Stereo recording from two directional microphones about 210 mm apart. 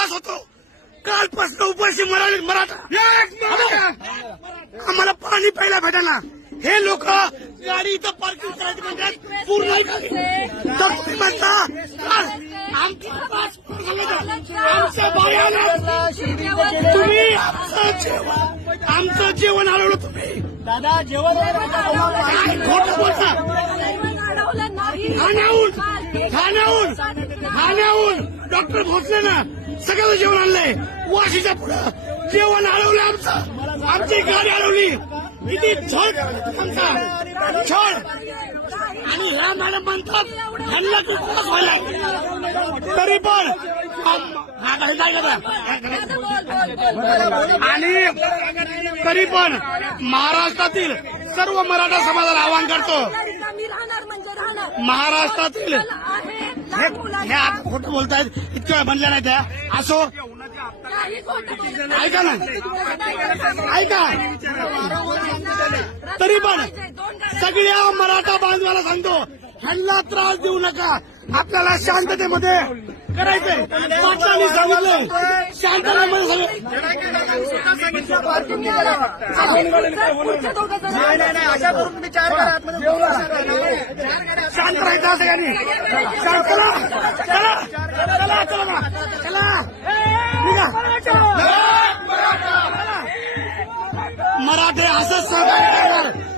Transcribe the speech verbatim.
होतो कालपासून उपाशी मराठी मराठा आम्हाला पाणी प्यायला भेटाना हे लोक गाडी इथं पार्किंग करायची म्हणतात पूर्ण तर तुम्ही म्हणता आमच्या तुम्ही आमचं जेवण आमचं जेवण हलवलं तुम्ही दादा जेवण खोटं बोलता ठाण्याहून ठाण्याहून ठाण्याहून डॉक्टर भोसले ना सगळं जेवण आणलंय वाशीच्या पुढं जेवण हलवलं आमचं आमची गाडी हलवली किती छळ आमचा छळ आणि ह्या मॅडम म्हणतात ह्यांना तू त्रास व्हायला तरी पण आणि तरी पण महाराष्ट्रातील सर्व मराठा समाजाला आवाहन करतो महाराष्ट्रातील हे आता खोटं बोलतायत इतक्या वेळा म्हणल्या नाही त्या असो ऐका ना ऐका तरी पण सगळ्या मराठा बांधवाला सांगतो ह्यांना त्रास देऊ नका आपल्याला शांततेमध्ये करायचंय पाटलांनी सांगितलं शांततेमध्ये शांत राहायचं सगळ्यांनी शांत चला चला चला चला चला मराठे असंच सहकार्य करणार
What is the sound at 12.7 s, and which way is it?
Speech, 30° right (ahead or behind).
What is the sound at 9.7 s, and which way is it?
A man's voice, 25° left (ahead or behind).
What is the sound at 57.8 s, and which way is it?
A man's voice, 25° right (ahead or behind).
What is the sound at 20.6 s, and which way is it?
A man's voice, 25° left (ahead or behind).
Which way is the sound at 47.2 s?
55° left (ahead or behind).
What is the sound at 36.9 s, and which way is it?
Speech, 35° left (ahead or behind).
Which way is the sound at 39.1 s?
25° right (ahead or behind).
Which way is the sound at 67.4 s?
35° right (ahead or behind).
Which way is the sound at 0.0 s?
Centre (ahead or behind).